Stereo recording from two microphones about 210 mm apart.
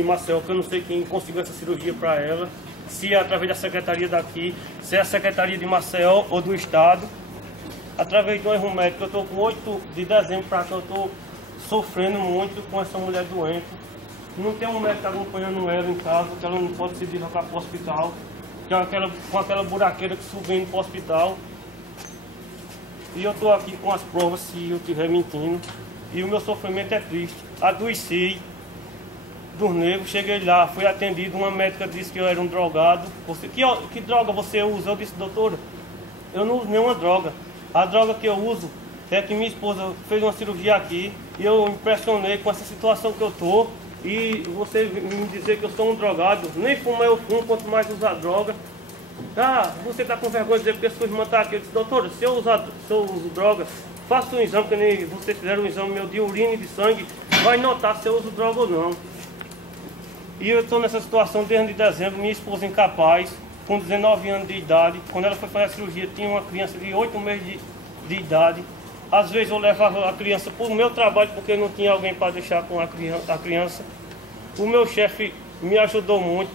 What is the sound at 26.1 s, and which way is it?
A man's voice, 5° right (ahead or behind).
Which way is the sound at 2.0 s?
10° right (ahead or behind).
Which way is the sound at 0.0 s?
10° right (ahead or behind).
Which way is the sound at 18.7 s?
10° right (ahead or behind).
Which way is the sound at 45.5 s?
10° right (ahead or behind).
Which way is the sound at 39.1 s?
5° right (ahead or behind).